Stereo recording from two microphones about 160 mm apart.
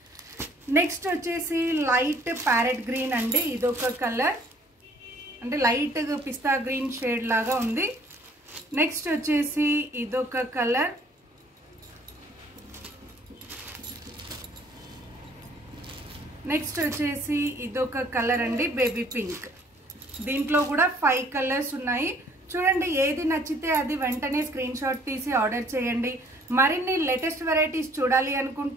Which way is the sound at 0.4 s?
15° right (ahead or behind).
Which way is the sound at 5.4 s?
20° right (ahead or behind).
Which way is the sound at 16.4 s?
15° right (ahead or behind).